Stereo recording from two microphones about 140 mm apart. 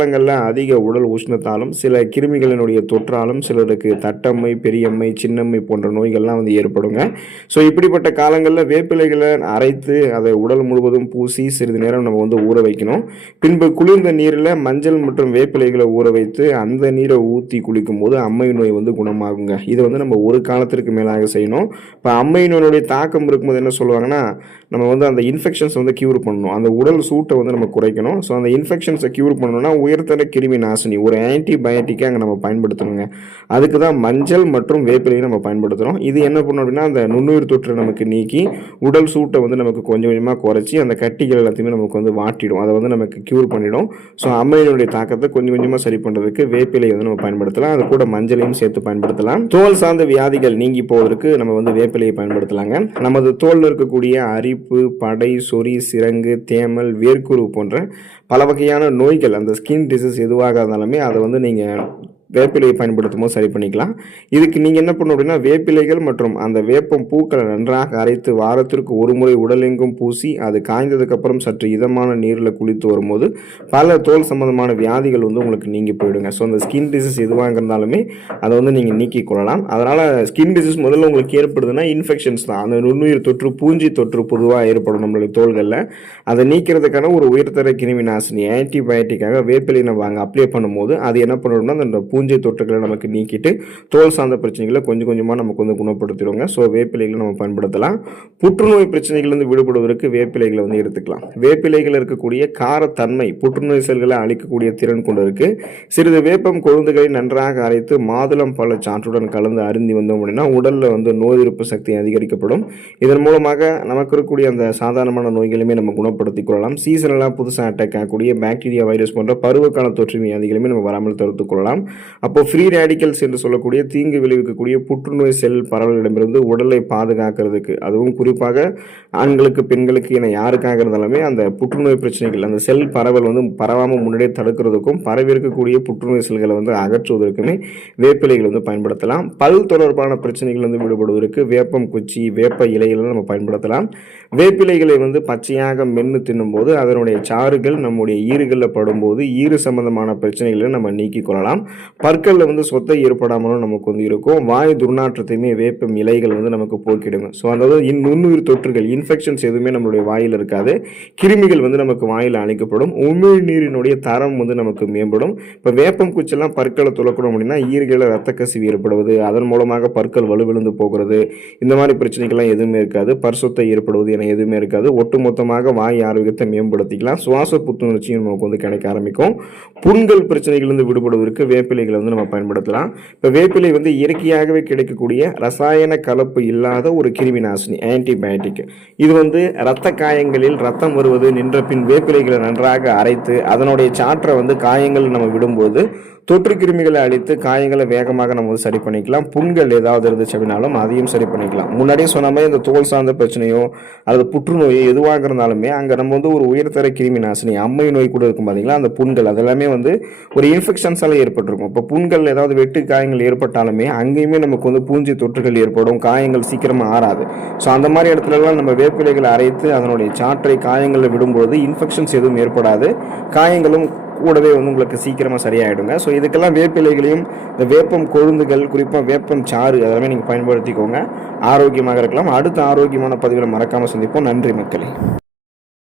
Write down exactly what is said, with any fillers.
அதிக உடல் உஷ்ணத்தாலும் சில கிருமிகளினுடைய தொற்றாலும் சிலருக்கு தட்டம்மை, பெரியம்மை, சின்னம்மை போன்ற நோய்கள்லாம் வந்து ஏற்படுங்க. ஸோ இப்படிப்பட்ட காலங்களில் வேப்பிலைகளை அரைத்து அதை உடல் முழுவதும் பூசி சிறிது நேரம் நம்ம வந்து ஊற வைக்கணும். பின்பு குளிர்ந்த நீரில் மஞ்சள் மற்றும் வேப்பிலைகளை ஊற வைத்து அந்த நீரை ஊற்றி குளிக்கும் போது அம்மை நோய் வந்து குணமாகுங்க. இதை வந்து நம்ம ஒரு காலத்திற்கு மேலாக செய்யணும். இப்போ அம்மை நோயினுடைய தாக்கம் இருக்கும்போது என்ன சொல்லுவாங்கன்னா, நம்ம வந்து அந்த இன்ஃபெக்ஷன்ஸ் வந்து க்யூர் பண்ணணும், அந்த உடல் சூட்டை வந்து நம்ம குறைக்கணும். ஸோ அந்த இன்ஃபெக்ஷன்ஸை க்யூர் பண்ணணும்னா உயர்தர கிருமி நாசினி, ஒரு ஆன்டிபயோட்டிக்கை அங்கே நம்ம பயன்படுத்தணுங்க. அதுக்கு தான் மஞ்சள் மற்றும் வேப்பிலையை நம்ம பயன்படுத்துகிறோம். இது என்ன பண்ணணும் அப்படின்னா, அந்த நுண்ணுயிர் தொற்றை நமக்கு நீக்கி உடல் சூட்டை வந்து நமக்கு கொஞ்சம் கொஞ்சமாக குறைச்சி அந்த கட்டிகள் எல்லாத்தையுமே நமக்கு வந்து வாட்டிடும், அதை வந்து நமக்கு க்யூர் பண்ணிடும். ஸோ அம்மையினுடைய தாக்கத்தை கொஞ்சம் கொஞ்சமாக சரி பண்ணுறதுக்கு வேப்பிலையை வந்து நம்ம பயன்படுத்தலாம். அது கூட மஞ்சளையும் சேர்த்து பயன்படுத்தலாம். தோல் சார்ந்த வியாதிகள் நீங்கி போவதற்கு நம்ம வந்து வேப்பிலையை பயன்படுத்தலாங்க. நமது தோலில் இருக்கக்கூடிய அரிப்பு, படை, சொறி, சிரங்கு, தேமல், வேர்க்குரு போன்ற பல வகையான நோய்கள், அந்த ஸ்கின் டிசீஸ் எதுவாக இருந்தாலுமே அதை வந்து நீங்கள் வேப்பிலையை பயன்படுத்தும் போது சரி பண்ணிக்கலாம். இதுக்கு நீங்கள் என்ன பண்ணணும் அப்படின்னா, வேப்பிலைகள் மற்றும் அந்த வேப்பம் பூக்களை நன்றாக அரைத்து வாரத்திற்கு ஒரு முறை உடலெங்கும் பூசி அது காய்ந்ததுக்கப்புறம் சற்று இதமான நீரில் குளித்து வரும்போது பல தோல் சம்பந்தமான வியாதிகள் வந்து உங்களுக்கு நீங்கி போயிடுங்க. ஸோ அந்த ஸ்கின் டிசீஸ் எதுவாக இருந்தாலுமே அதை வந்து நீங்கள் நீக்கி கொள்ளலாம். அதனால் ஸ்கின் டிசீஸ் முதல்ல உங்களுக்கு ஏற்படுதுன்னா இன்ஃபெக்ஷன்ஸ் தான், அந்த நுண்ணுயிர் தொற்று, பூஞ்சி தொற்று பொதுவாக ஏற்படும் நம்மளுடைய தோள்களில். அதை நீக்கிறதுக்கான ஒரு உயர்தர கிருமி நாசினி ஆன்டிபயோட்டிக்காக வேப்பிலை நம்ம அங்கே அப்ளை பண்ணும்போது அது என்ன பண்ணணும்னா, அந்த பூஞ்சை தொற்றுகளை நமக்கு நீக்கிட்டு தோல் சார்ந்த பிரச்சனைகளை கொஞ்சம் கொஞ்சமாக நமக்கு வந்து குணப்படுத்திடுவாங்க. ஸோ வேப்பிலைகளை நம்ம பயன்படுத்தலாம். புற்றுநோய் பிரச்சனைகள் வந்து விடுபடுவதற்கு வேப்பிலைகளை வந்து எடுத்துக்கலாம். வேப்பிலைகள் இருக்கக்கூடிய காரத்தன்மை புற்றுநோய் செல்களை அழிக்கக்கூடிய திறன் கொண்டு இருக்கு. சிறிது வேப்பம் கொழுந்துகளை நன்றாக அரைத்து மாதுளம் பழ சாற்றுடன் கலந்து அருந்தி வந்தோம் அப்படின்னா உடலில் வந்து நோய் எதிர்ப்பு சக்தி அதிகரிக்கப்படும். இதன் மூலமாக நமக்கு இருக்கக்கூடிய அந்த சாதாரணமான நோய்களுமே நம்ம குணப்படுத்திக் கொள்ளலாம். சீசனலாக புதுசாக அட்டாக் ஆகக்கூடிய பாக்டீரியா, வைரஸ் போன்ற பருவகால தொற்று வியாதிகளுமே நம்ம வராமல் தடுத்துக் கொள்ளலாம். அப்போ ஃப்ரீ ரேடிக்கல்ஸ் என்று சொல்லக்கூடிய தீங்கு விளைவிக்கக்கூடிய புற்றுநோய் செல் பரவலிடமிருந்து உடலை பாதுகாக்கிறதுக்கு, அதுவும் குறிப்பாக ஆண்களுக்கு, பெண்களுக்கு என யாருக்காக இருந்தாலுமே அந்த புற்றுநோய் பிரச்சனைகள், அந்த செல் பரவல் வந்து பரவாமல் முன்னாடியே தடுக்கிறதுக்கும் பரவி இருக்கக்கூடிய புற்றுநோய் செல்களை வந்து அகற்றுவதற்குமே வேப்பிலைகள் வந்து பயன்படுத்தலாம். பல் தொடர்பான பிரச்சனைகள் வந்து விடுபடுவதற்கு வேப்பம் குச்சி, வேப்ப இலைகளை நம்ம பயன்படுத்தலாம். வேப்பிலைகளை வந்து பச்சையாக மென்று தின்னும் போது அதனுடைய சாறுகள் நம்முடைய ஈறுகளில் படும்போது ஈறு சம்பந்தமான பிரச்சனைகளை நம்ம நீக்கிக் கொள்ளலாம். பற்களில் வந்து சொத்தை ஏற்படாமலும் நமக்கு வந்து இருக்கும். வாய் துர்நாற்றத்தையுமே வேப்பம் இலைகள் வந்து நமக்கு போக்கிடுங்க. ஸோ அதாவது நுண்ணுயிர் தொற்றுகள், இன்ஃபெக்ஷன்ஸ் எதுவுமே நம்மளுடைய வாயில் இருக்காது. கிருமிகள் வந்து நமக்கு வாயில் அழிக்கப்படும். உமிழ்நீரினுடைய தரம் வந்து நமக்கு மேம்படும். இப்போ வேப்பம் குச்செல்லாம் பற்களை துளக்கணும் அப்படின்னா ஈறுகளில் ரத்த கசிவு ஏற்படுவது, அதன் மூலமாக பற்கள் வலுவிழுந்து போகிறது, இந்த மாதிரி பிரச்சனைகள்லாம் எதுவுமே இருக்காது. பற்சொத்தை ஏற்படுவது என எதுவுமே இருக்காது. ஒட்டுமொத்தமாக வாய் ஆரோக்கியத்தை மேம்படுத்திக்கலாம். சுவாச புத்துணர்ச்சியும் நமக்கு வந்து கிடைக்க ஆரம்பிக்கும். புண்கள் பிரச்சனைகள் வந்து விடுபடுவதற்கு வேப்பிலைகளை வந்து நம்ம பயன்படுத்தலாம். இப்போ வேப்பிலை வந்து இயற்கையாகவே கிடைக்கக்கூடிய ரசாயன கலப்பு இல்லாத ஒரு கிருமி நாசினி, ஆன்டிபயோட்டிக். இது வந்து இரத்த காயங்களில் ரத்தம் வருவது நின்ற பின் வேப்பிலைகளை நன்றாக அரைத்து அதனுடைய சாற்றை வந்து காயங்கள் நம்ம விடும்போது தொற்று கிருமிகளை அழித்து காயங்களை வேகமாக நம்ம சரி பண்ணிக்கலாம். புண்கள் ஏதாவது இருந்துச்சு அப்படின்னாலும் அதையும் சரி பண்ணிக்கலாம். முன்னாடியே சொன்ன மாதிரி இந்த தோல் சார்ந்த பிரச்சனையோ அல்லது புற்றுநோயோ எதுவாக இருந்தாலுமே அங்கே நம்ம வந்து ஒரு உயர்தர கிருமி நாசினி, அம்மை நோய் கூட இருக்கும் பார்த்தீங்களா, அந்த புண்கள் அதெல்லாமே வந்து ஒரு இன்ஃபெக்ஷன்ஸால் ஏற்பட்டிருக்கும். இப்போ புண்கள் ஏதாவது வெட்டு காயங்கள் ஏற்பட்டாலுமே அங்கேயுமே நமக்கு வந்து பூஞ்சி தொற்றுகள் ஏற்படும், காயங்கள் சீக்கிரமாக ஆறாது. ஸோ அந்த மாதிரி இடத்துலலாம் நம்ம வேப்பிலைகளை அரைத்து அதனுடைய சாற்றை காயங்களில் விடும்போது இன்ஃபெக்ஷன்ஸ் எதுவும் ஏற்படாது, காயங்களும் கூடவே வந்து உங்களுக்கு சீக்கிரமாக சரியாயிடுங்க. ஸோ இதுக்கெல்லாம் வேப்பிலைகளையும் இந்த வேப்பம் கொழுந்துகள், குறிப்பாக வேப்பம் சாறு அதெல்லாமே நீங்கள் பயன்படுத்திக்கோங்க. ஆரோக்கியமாக இருக்கலாம். அடுத்த ஆரோக்கியமான பதிவில் மறக்காமல் சந்திப்போம். நன்றி மக்களே.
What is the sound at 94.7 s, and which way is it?
A man's voice, 5° right (ahead or behind).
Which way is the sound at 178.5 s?
15° right (ahead or behind).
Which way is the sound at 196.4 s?
20° right (ahead or behind).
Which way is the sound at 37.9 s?
50° left (ahead or behind).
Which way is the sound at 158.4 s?
60° left (ahead or behind).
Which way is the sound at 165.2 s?
5° right (ahead or behind).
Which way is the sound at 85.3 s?
65° left (ahead or behind).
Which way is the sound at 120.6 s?
15° right (ahead or behind).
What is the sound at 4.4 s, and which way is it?
Speech, 55° left (ahead or behind).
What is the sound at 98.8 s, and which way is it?
A man's voice, 5° right (ahead or behind).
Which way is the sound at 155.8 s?
5° right (ahead or behind).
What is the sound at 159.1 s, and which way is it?
A man's voice, 5° right (ahead or behind).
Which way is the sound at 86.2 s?
15° right (ahead or behind).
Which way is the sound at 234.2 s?
30° right (ahead or behind).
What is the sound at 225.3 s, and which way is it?
A man's voice, 15° right (ahead or behind).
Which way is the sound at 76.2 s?
10° right (ahead or behind).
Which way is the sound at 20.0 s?
15° right (ahead or behind).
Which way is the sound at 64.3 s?
15° right (ahead or behind).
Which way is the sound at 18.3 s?
15° right (ahead or behind).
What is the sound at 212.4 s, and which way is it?
A man's voice, 15° right (ahead or behind).